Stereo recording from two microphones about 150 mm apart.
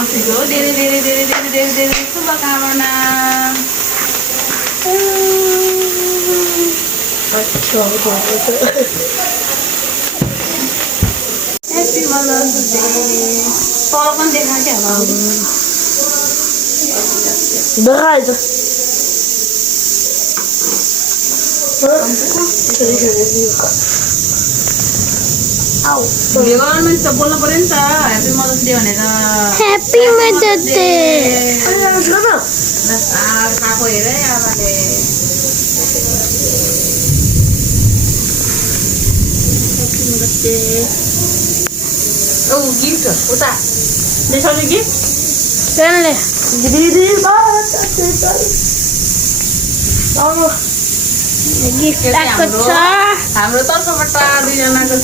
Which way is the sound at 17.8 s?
25° left (ahead or behind).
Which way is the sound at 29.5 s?
Centre (ahead or behind).